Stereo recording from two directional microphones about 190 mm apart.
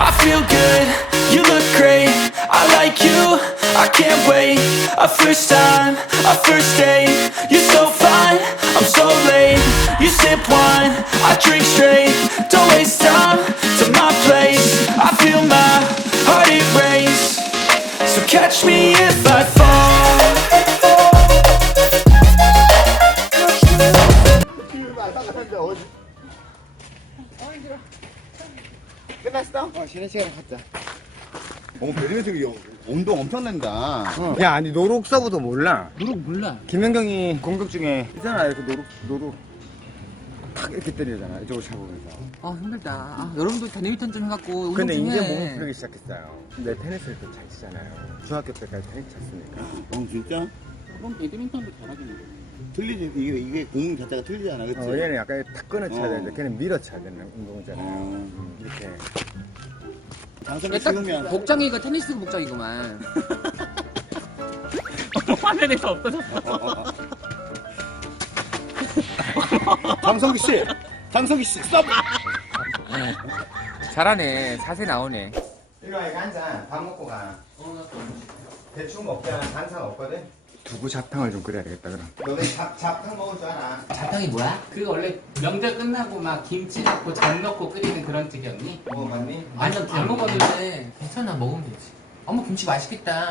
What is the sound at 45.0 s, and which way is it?
Speech, 20° left (ahead or behind).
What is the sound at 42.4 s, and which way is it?
Speech, 15° left (ahead or behind).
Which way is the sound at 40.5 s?
10° right (ahead or behind).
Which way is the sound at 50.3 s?
45° right (ahead or behind).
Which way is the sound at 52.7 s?
45° right (ahead or behind).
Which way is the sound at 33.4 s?
Centre (ahead or behind).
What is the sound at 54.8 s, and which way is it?
Speech, 15° right (ahead or behind).